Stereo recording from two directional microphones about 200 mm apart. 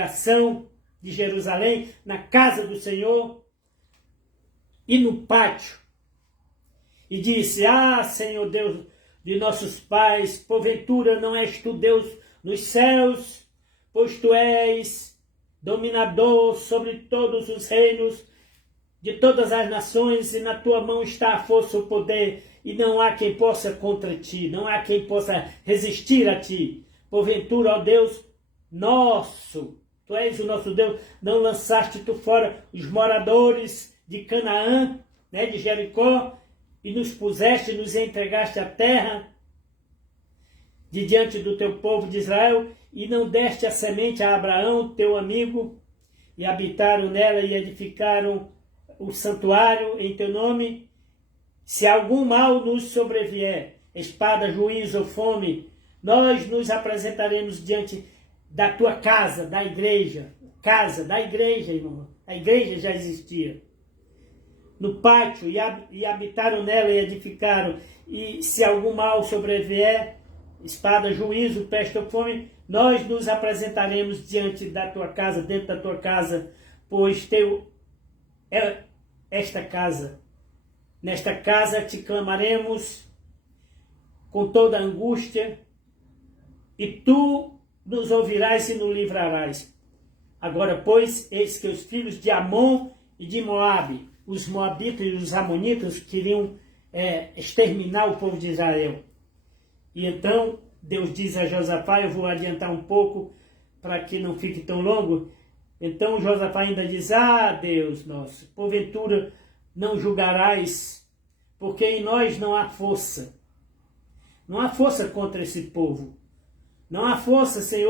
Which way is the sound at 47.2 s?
15° right (ahead or behind).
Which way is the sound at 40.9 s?
15° right (ahead or behind).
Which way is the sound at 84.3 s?
15° right (ahead or behind).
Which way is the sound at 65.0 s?
15° right (ahead or behind).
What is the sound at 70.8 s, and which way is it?
Speech, 15° right (ahead or behind).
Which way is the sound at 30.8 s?
15° right (ahead or behind).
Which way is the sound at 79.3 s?
15° right (ahead or behind).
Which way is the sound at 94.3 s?
20° right (ahead or behind).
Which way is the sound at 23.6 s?
20° right (ahead or behind).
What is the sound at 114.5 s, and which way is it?
A man's voice, 20° right (ahead or behind).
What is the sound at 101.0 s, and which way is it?
A man's voice, 15° right (ahead or behind).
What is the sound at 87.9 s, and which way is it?
Speech, 15° right (ahead or behind).